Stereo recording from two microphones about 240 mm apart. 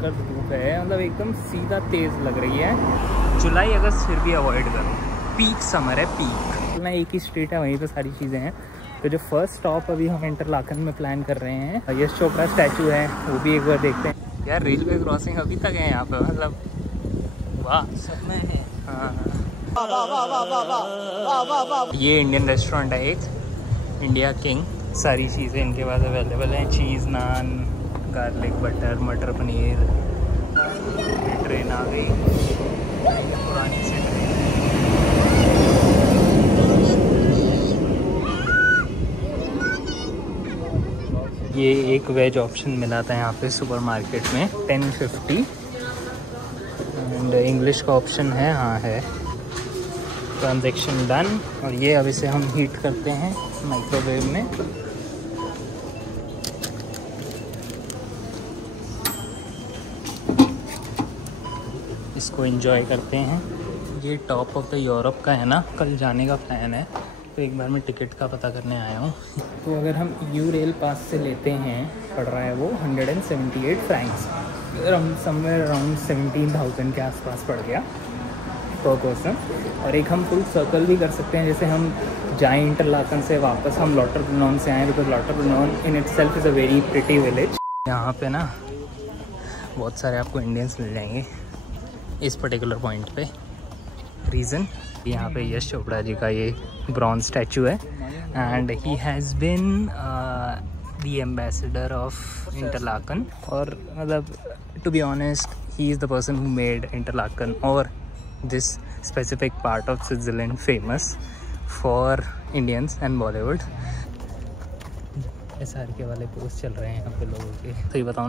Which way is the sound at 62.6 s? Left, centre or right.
Left.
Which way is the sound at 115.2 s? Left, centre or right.
Centre.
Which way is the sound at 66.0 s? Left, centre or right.
Left.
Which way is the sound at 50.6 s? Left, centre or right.
Centre.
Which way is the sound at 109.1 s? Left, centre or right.
Centre.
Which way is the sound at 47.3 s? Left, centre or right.
Centre.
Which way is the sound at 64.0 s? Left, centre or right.
Centre.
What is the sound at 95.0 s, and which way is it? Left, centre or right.
Speech, centre.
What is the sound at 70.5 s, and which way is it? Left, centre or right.
Speech, centre.